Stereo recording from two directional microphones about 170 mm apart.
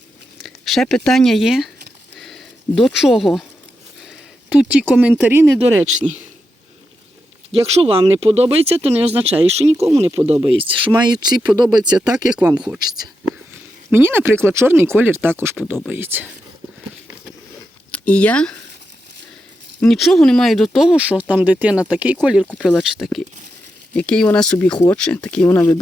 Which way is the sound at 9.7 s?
15° right (ahead or behind).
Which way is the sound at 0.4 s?
Centre (ahead or behind).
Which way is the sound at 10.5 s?
30° right (ahead or behind).